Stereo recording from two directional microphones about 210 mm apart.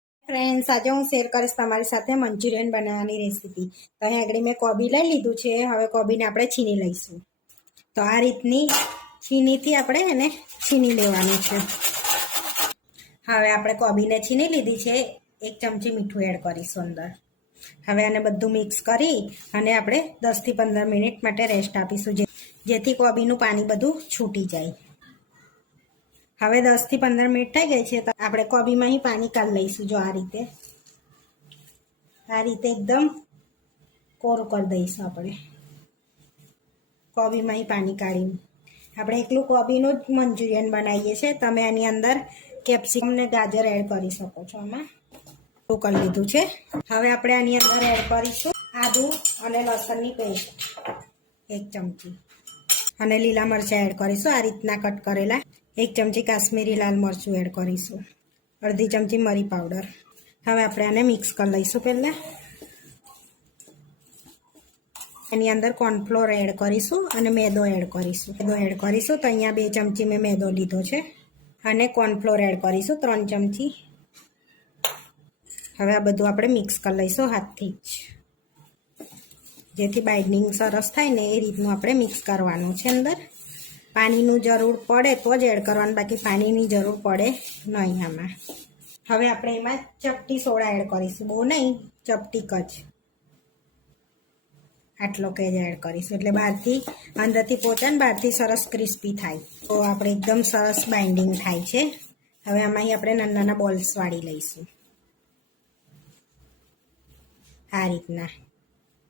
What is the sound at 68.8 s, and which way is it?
A woman's voice, 50° left (ahead or behind).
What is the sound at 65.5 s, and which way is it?
A woman's voice, 55° left (ahead or behind).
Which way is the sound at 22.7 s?
55° left (ahead or behind).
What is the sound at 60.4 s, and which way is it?
Speech, 55° left (ahead or behind).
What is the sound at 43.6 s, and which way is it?
A woman's voice, 55° left (ahead or behind).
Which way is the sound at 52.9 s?
45° left (ahead or behind).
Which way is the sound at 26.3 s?
55° left (ahead or behind).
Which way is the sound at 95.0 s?
55° left (ahead or behind).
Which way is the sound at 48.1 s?
45° left (ahead or behind).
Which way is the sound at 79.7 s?
55° left (ahead or behind).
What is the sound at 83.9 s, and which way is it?
A woman's voice, 55° left (ahead or behind).